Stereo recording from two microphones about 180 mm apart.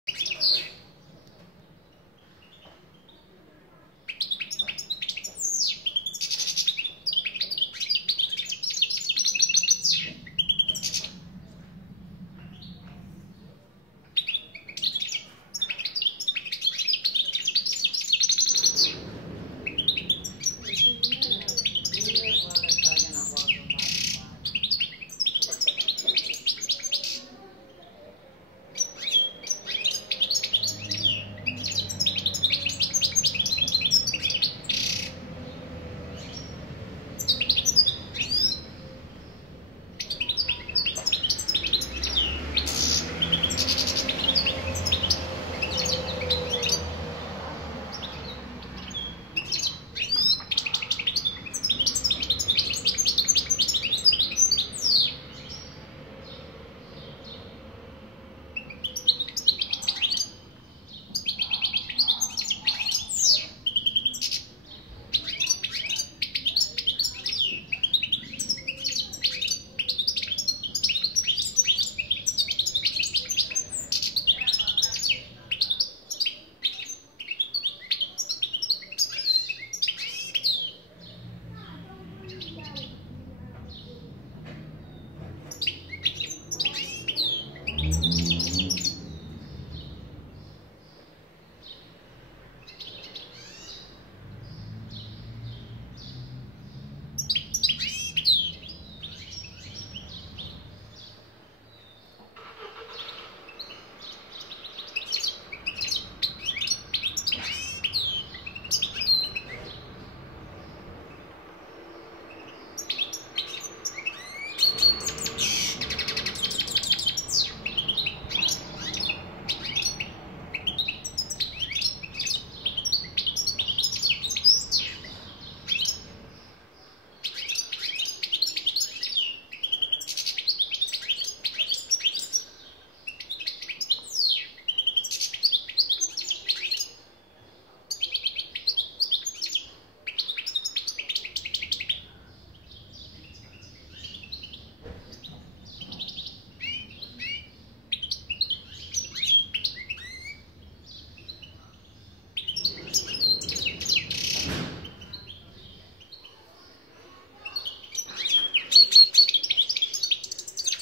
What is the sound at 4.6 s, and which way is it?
Bird, 70° left (ahead or behind).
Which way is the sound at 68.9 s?
65° left (ahead or behind).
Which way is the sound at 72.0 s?
65° left (ahead or behind).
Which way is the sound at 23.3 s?
65° left (ahead or behind).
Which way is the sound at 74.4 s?
65° left (ahead or behind).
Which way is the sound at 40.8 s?
65° left (ahead or behind).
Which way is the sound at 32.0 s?
65° left (ahead or behind).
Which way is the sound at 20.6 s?
70° left (ahead or behind).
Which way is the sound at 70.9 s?
65° left (ahead or behind).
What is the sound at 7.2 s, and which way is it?
Chirp, 70° left (ahead or behind).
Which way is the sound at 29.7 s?
70° left (ahead or behind).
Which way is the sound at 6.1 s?
65° left (ahead or behind).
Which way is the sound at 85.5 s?
65° left (ahead or behind).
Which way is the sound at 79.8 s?
65° left (ahead or behind).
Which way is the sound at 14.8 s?
70° left (ahead or behind).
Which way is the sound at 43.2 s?
60° left (ahead or behind).